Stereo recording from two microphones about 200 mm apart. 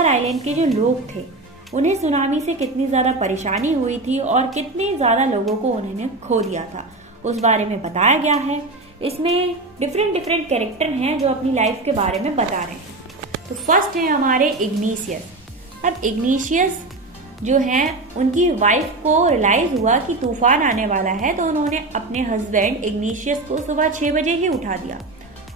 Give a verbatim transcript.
Island के जो लोग थे उन्हें सुनामी से कितनी ज़्यादा परेशानी हुई थी और कितने ज़्यादा लोगों को उन्होंने खो दिया था उस बारे में बताया गया है। इसमें डिफरेंट डिफरेंट कैरेक्टर हैं जो अपनी लाइफ के बारे में बता रहे हैं। तो फर्स्ट है हमारे इग्निशियस। अब इग्निशियस जो हैं उनकी वाइफ को रियलाइज़ हुआ कि तूफान आने वाला है, तो उन्होंने अपने हस्बैंड इग्निशियस को सुबह छः बजे ही उठा दिया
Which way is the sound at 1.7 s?
35° right (ahead or behind).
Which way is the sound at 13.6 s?
45° right (ahead or behind).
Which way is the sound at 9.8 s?
30° right (ahead or behind).